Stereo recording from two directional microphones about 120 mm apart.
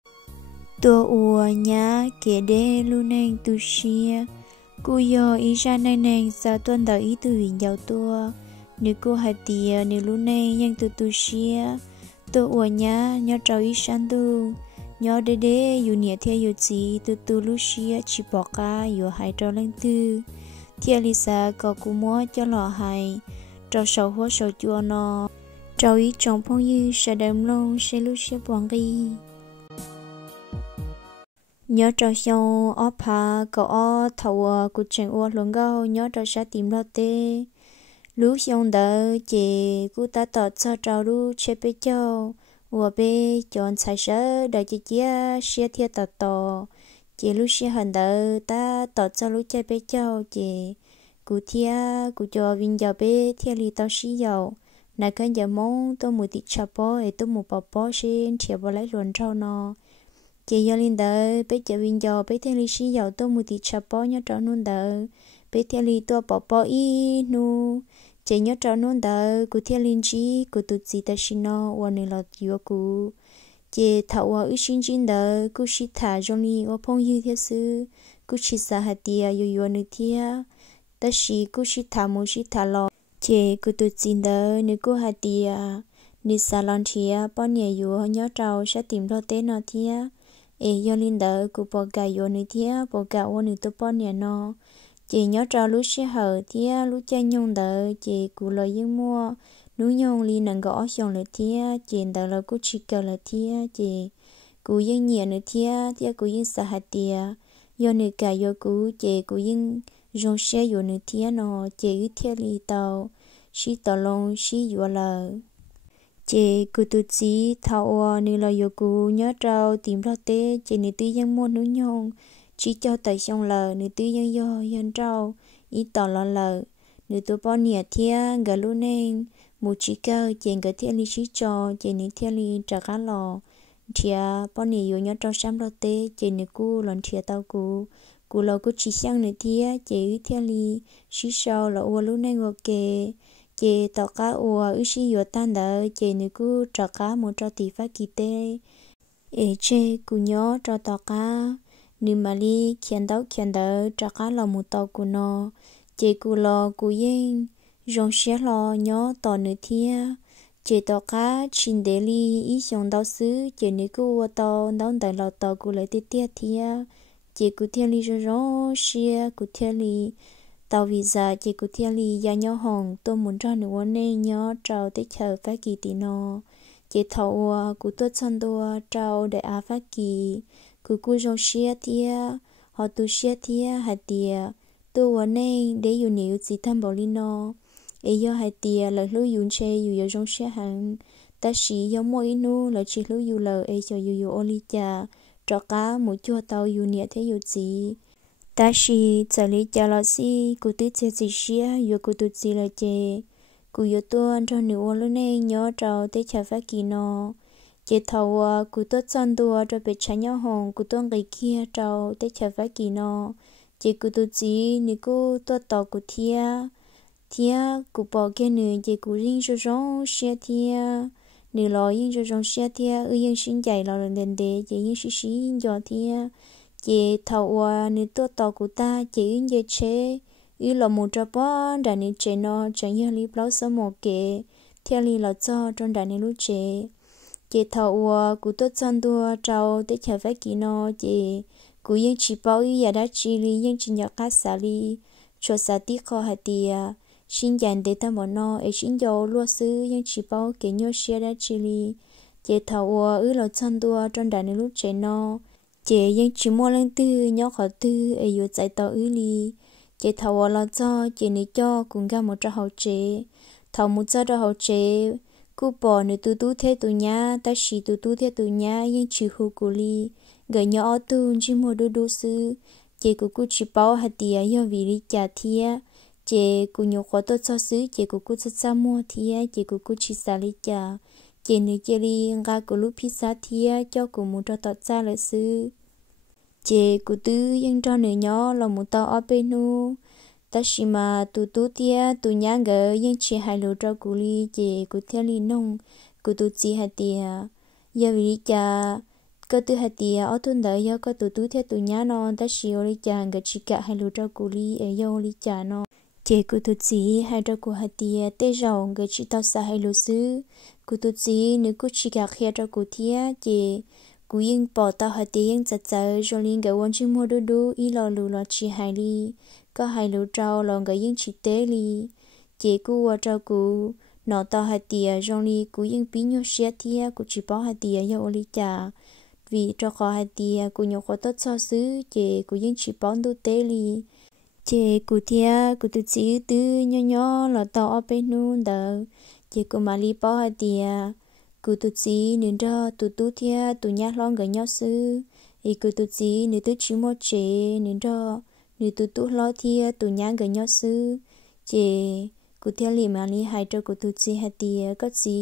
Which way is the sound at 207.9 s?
55° left (ahead or behind).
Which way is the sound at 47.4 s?
60° left (ahead or behind).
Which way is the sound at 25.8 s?
90° left.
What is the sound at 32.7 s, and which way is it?
Speech, 85° left.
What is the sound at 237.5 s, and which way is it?
Speech, 50° left (ahead or behind).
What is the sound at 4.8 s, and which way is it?
Music, 65° left (ahead or behind).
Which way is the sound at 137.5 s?
40° left (ahead or behind).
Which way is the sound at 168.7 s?
55° left (ahead or behind).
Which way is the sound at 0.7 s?
85° left.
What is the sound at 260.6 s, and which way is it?
Speech, 40° left (ahead or behind).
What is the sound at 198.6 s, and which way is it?
Speech, 90° left.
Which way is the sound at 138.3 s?
50° left (ahead or behind).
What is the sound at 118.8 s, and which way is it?
Speech, 60° left (ahead or behind).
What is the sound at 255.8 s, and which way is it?
A woman's voice, 60° left (ahead or behind).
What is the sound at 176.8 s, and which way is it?
A woman's voice, 55° left (ahead or behind).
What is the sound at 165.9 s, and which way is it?
A woman's voice, 60° left (ahead or behind).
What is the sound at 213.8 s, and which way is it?
Speech, 50° left (ahead or behind).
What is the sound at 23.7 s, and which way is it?
Speech, 65° left (ahead or behind).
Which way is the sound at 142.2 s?
55° left (ahead or behind).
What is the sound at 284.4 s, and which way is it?
Speech, 50° left (ahead or behind).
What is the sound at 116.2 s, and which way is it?
Speech, 75° left (ahead or behind).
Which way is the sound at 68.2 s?
60° left (ahead or behind).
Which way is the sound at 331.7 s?
45° left (ahead or behind).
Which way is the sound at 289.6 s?
15° left (ahead or behind).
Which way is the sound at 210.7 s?
50° left (ahead or behind).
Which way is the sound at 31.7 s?
85° left.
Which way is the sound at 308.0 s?
45° left (ahead or behind).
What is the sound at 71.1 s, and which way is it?
Speech, 65° left (ahead or behind).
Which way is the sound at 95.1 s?
50° left (ahead or behind).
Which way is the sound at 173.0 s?
45° left (ahead or behind).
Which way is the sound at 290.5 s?
45° left (ahead or behind).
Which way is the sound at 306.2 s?
75° left (ahead or behind).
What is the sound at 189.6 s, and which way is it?
Speech, 50° left (ahead or behind).